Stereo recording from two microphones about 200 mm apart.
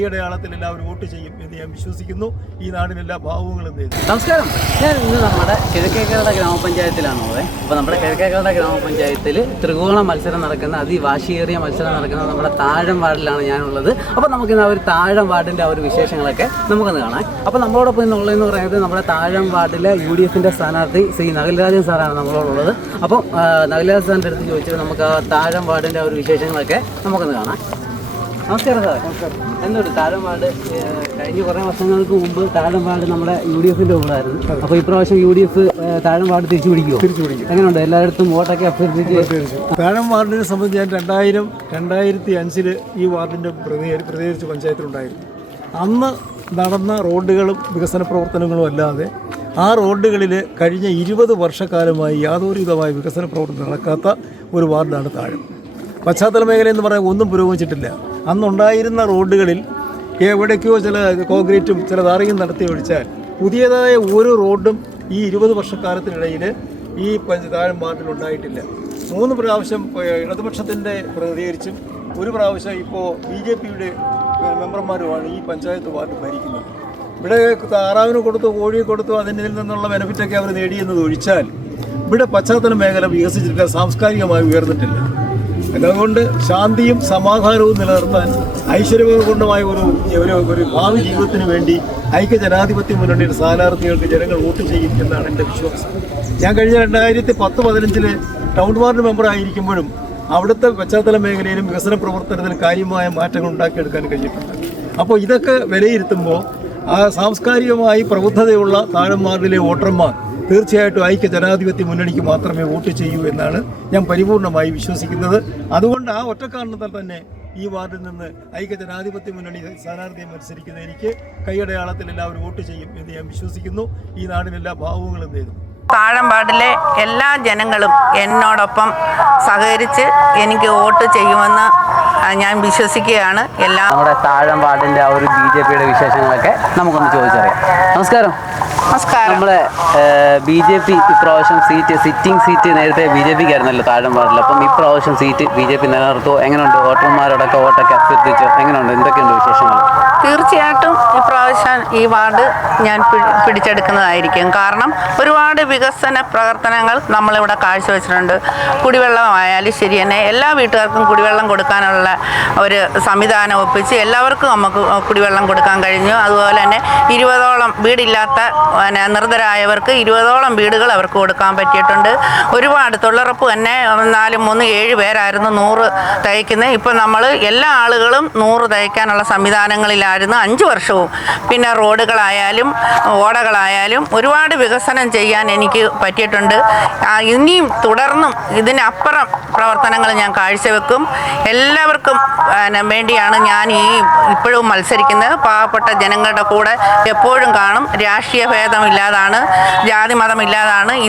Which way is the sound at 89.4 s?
5° right (ahead or behind).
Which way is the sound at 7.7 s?
Centre (ahead or behind).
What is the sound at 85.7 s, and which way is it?
A man's voice, 5° right (ahead or behind).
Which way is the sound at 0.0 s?
5° right (ahead or behind).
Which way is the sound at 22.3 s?
5° right (ahead or behind).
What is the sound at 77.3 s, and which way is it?
A man's voice, centre (ahead or behind).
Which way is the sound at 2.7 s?
Centre (ahead or behind).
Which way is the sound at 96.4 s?
Centre (ahead or behind).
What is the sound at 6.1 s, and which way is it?
Speech, 25° left (ahead or behind).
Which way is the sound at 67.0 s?
Centre (ahead or behind).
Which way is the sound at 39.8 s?
Centre (ahead or behind).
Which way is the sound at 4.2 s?
55° right (ahead or behind).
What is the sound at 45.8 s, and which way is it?
A man's voice, centre (ahead or behind).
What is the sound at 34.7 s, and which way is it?
Speech, 15° right (ahead or behind).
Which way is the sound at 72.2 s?
5° left (ahead or behind).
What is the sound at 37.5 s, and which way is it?
Speech, 15° right (ahead or behind).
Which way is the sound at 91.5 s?
Centre (ahead or behind).